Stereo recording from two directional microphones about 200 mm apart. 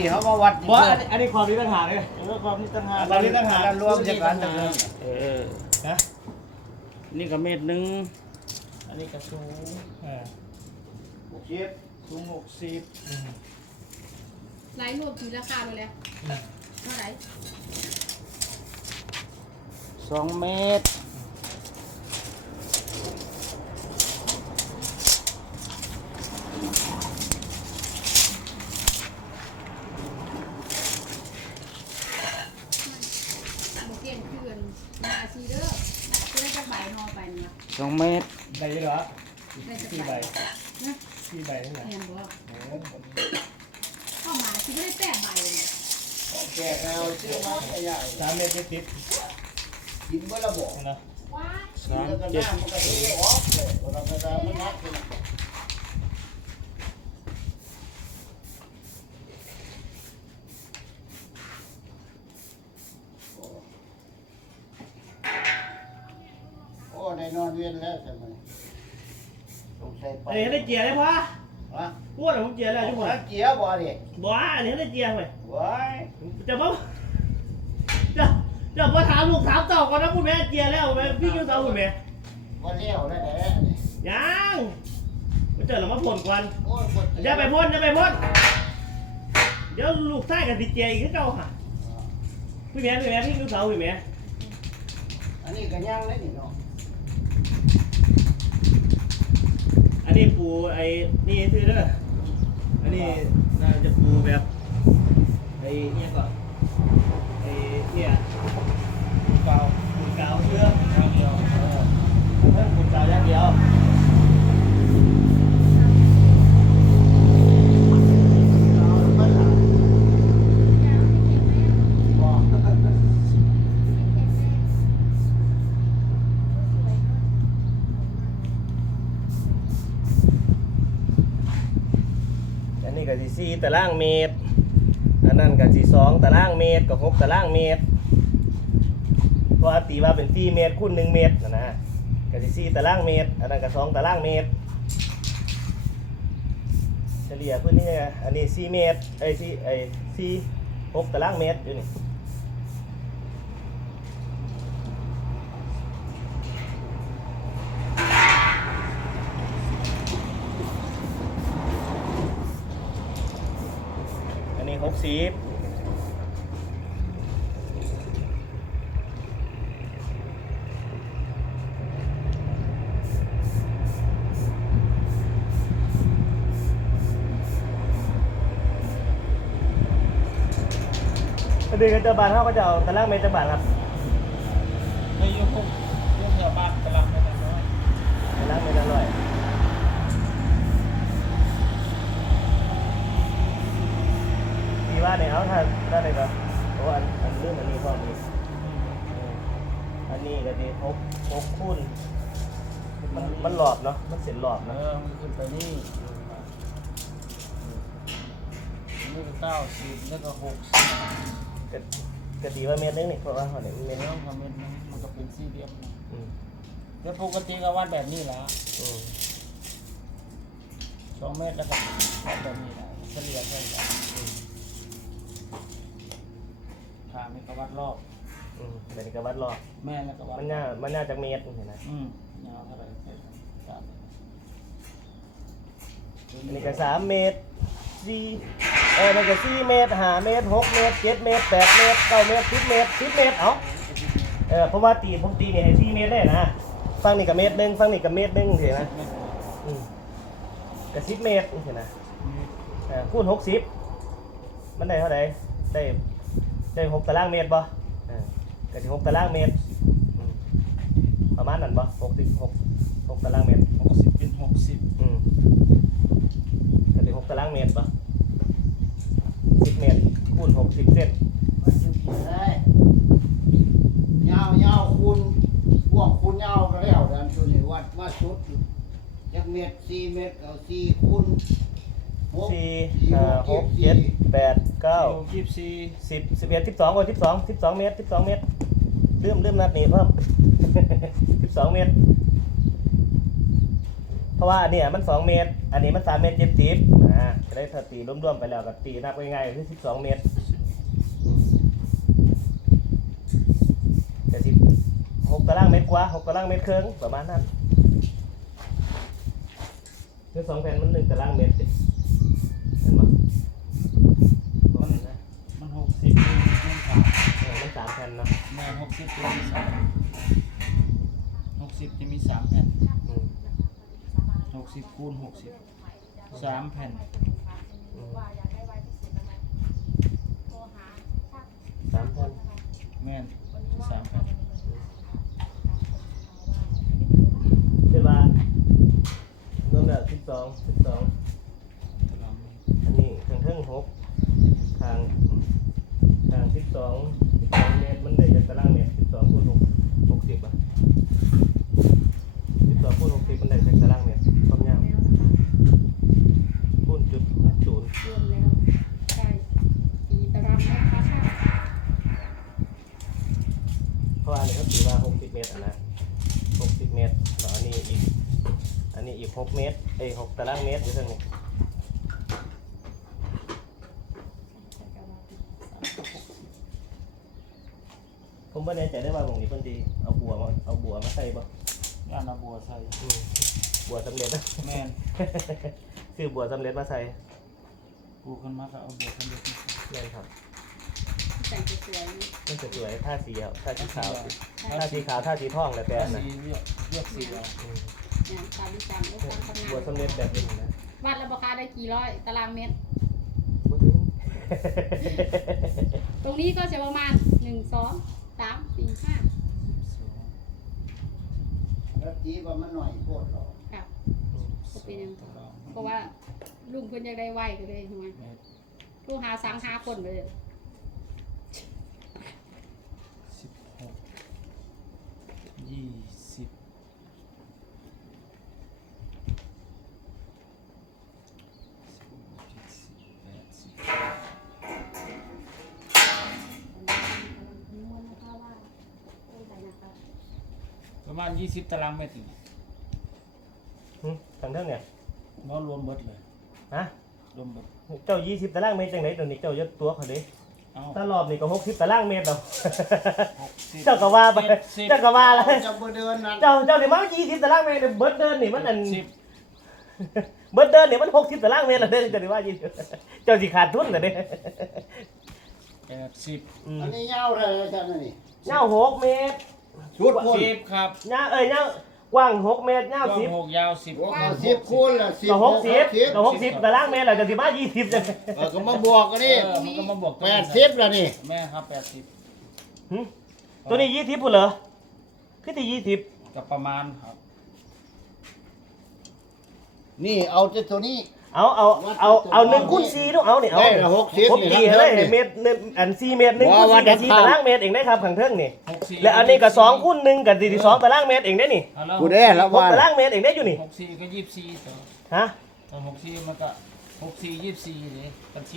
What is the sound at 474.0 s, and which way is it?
Speech, 40° left (ahead or behind).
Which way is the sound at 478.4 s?
35° left (ahead or behind).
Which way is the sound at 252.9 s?
15° left (ahead or behind).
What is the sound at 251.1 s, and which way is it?
Speech, 15° left (ahead or behind).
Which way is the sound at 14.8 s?
50° right (ahead or behind).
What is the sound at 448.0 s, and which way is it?
A woman's voice, 15° left (ahead or behind).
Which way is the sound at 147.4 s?
15° left (ahead or behind).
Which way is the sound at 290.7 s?
15° left (ahead or behind).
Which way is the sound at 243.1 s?
15° left (ahead or behind).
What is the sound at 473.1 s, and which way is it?
Speech, 30° right (ahead or behind).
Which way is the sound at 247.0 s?
20° left (ahead or behind).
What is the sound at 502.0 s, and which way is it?
Speech, 10° right (ahead or behind).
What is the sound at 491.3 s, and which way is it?
A man's voice, centre (ahead or behind).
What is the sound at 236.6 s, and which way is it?
Speech, 15° left (ahead or behind).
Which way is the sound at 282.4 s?
15° left (ahead or behind).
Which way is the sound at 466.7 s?
Centre (ahead or behind).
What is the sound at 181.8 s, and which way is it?
A man's voice, 15° left (ahead or behind).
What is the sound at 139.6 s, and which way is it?
Speech, 15° left (ahead or behind).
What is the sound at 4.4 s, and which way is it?
Speech, 30° left (ahead or behind).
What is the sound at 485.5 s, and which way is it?
A man's voice, centre (ahead or behind).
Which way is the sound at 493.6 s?
35° left (ahead or behind).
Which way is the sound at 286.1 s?
15° left (ahead or behind).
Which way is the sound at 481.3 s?
25° right (ahead or behind).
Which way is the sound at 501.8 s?
35° right (ahead or behind).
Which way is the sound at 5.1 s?
45° left (ahead or behind).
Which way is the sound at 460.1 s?
15° left (ahead or behind).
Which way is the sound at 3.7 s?
Centre (ahead or behind).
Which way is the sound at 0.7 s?
25° right (ahead or behind).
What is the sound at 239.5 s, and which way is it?
Speech, 20° left (ahead or behind).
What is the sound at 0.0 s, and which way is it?
Speech, centre (ahead or behind).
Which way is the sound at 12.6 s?
45° left (ahead or behind).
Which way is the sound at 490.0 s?
30° left (ahead or behind).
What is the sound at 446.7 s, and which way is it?
A woman's voice, 15° left (ahead or behind).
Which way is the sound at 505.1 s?
15° left (ahead or behind).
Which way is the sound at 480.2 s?
35° left (ahead or behind).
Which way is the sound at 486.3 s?
30° right (ahead or behind).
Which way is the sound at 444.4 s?
10° left (ahead or behind).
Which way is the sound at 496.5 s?
45° left (ahead or behind).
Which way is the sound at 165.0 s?
5° left (ahead or behind).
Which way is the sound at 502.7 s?
15° left (ahead or behind).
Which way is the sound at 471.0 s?
Centre (ahead or behind).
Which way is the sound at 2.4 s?
25° left (ahead or behind).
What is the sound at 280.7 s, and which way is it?
Speech, 30° right (ahead or behind).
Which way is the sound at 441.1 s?
35° right (ahead or behind).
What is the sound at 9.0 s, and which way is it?
Speech, 35° left (ahead or behind).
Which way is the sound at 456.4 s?
15° left (ahead or behind).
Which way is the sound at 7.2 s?
45° left (ahead or behind).